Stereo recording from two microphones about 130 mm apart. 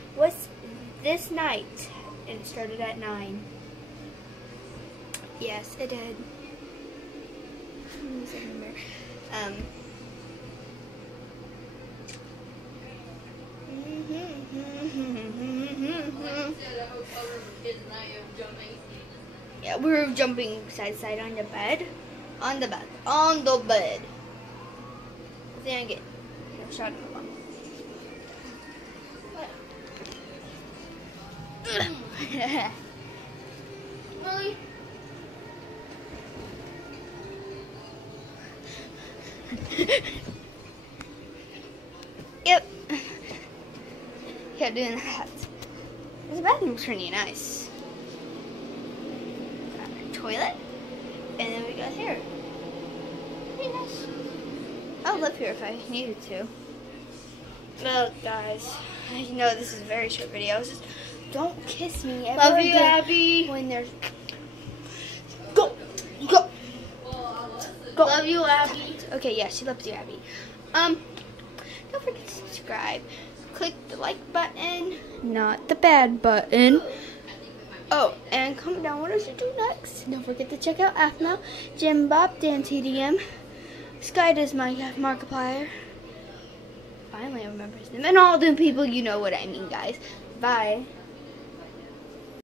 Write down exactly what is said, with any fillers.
was this night, and it started at nine. Yes, it did. Um. Yeah, we were jumping side to side on the bed, on the bed, on the bed. Then I get you know, shot in the bum. Really? Yep. Kept doing that. This bathroom's pretty nice. Got a toilet, and then we got here. Pretty nice. I'll live here if I needed to. Well, guys, I know this is a very short video. It's just don't kiss me ever. Love you, Abby. When there's go, go, go. Love you, Abby. Okay, yeah, she loves you, Abby. Um, don't forget to subscribe. Click the like button, not the bad button. Oh, and comment down what I should do next. Don't forget to check out Aphmau, Jim Bob, Dan T D M, Sky does my Markiplier. Finally, I remember his name. And all the people, you know what I mean, guys. Bye.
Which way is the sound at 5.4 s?
15° right (ahead or behind).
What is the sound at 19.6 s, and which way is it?
A woman's voice, 5° right (ahead or behind).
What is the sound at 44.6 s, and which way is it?
A woman's voice, 5° right (ahead or behind).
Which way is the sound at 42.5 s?
5° right (ahead or behind).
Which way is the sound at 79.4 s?
35° right (ahead or behind).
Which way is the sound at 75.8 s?
45° right (ahead or behind).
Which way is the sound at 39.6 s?
20° left (ahead or behind).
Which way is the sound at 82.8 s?
5° right (ahead or behind).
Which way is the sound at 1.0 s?
10° right (ahead or behind).